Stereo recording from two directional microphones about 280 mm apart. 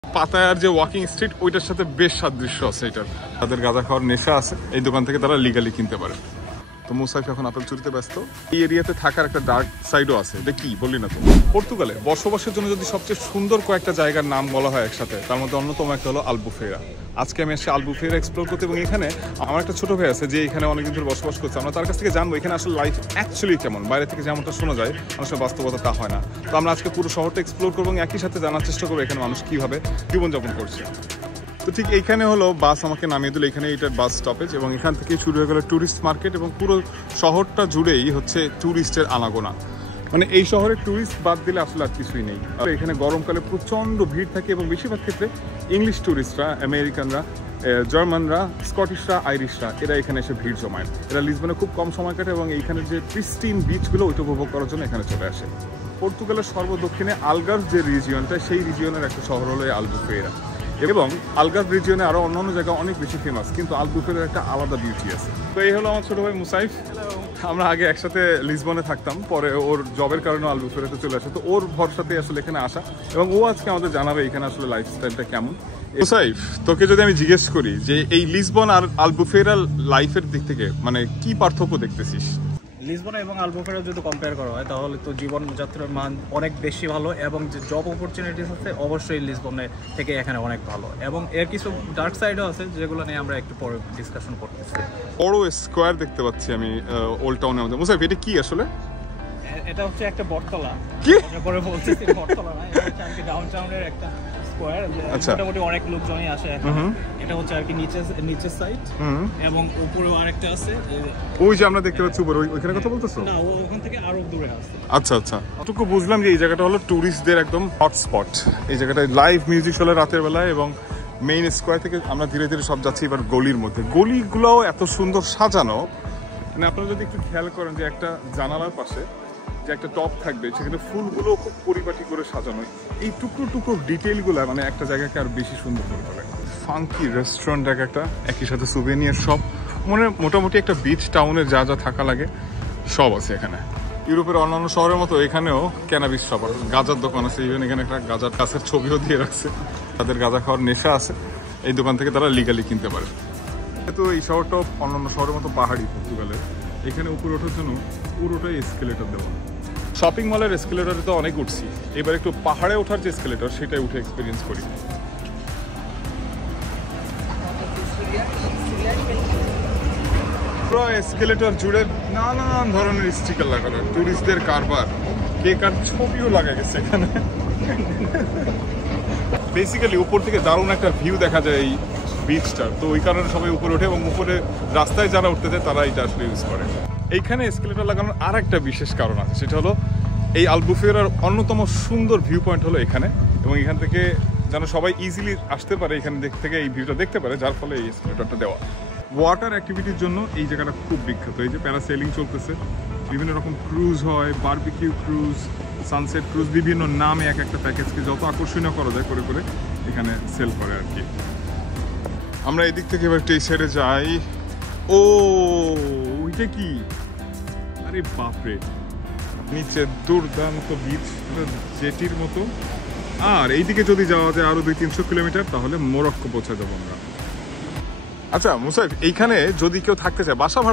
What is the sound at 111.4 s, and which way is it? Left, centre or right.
Speech, centre.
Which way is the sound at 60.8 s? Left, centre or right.
Centre.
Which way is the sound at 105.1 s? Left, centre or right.
Centre.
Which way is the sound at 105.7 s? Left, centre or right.
Right.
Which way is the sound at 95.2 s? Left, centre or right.
Centre.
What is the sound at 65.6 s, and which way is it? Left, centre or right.
Speech, centre.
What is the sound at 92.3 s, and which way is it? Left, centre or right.
Speech, centre.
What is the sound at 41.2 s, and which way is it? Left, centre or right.
Speech, centre.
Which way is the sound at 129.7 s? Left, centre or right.
Centre.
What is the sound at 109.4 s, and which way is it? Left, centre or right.
Speech, left.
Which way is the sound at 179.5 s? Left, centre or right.
Centre.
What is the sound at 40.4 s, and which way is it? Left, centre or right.
Speech, centre.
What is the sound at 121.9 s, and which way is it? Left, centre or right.
Speech, centre.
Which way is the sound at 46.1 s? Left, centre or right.
Centre.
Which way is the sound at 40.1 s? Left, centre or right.
Right.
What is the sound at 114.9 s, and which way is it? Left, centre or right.
Speech, centre.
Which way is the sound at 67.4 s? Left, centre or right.
Centre.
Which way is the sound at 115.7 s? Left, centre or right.
Centre.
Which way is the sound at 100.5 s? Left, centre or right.
Centre.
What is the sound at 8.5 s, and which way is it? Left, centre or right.
Speech, centre.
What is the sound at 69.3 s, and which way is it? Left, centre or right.
Speech, centre.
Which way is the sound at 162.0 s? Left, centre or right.
Centre.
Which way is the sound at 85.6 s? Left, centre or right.
Centre.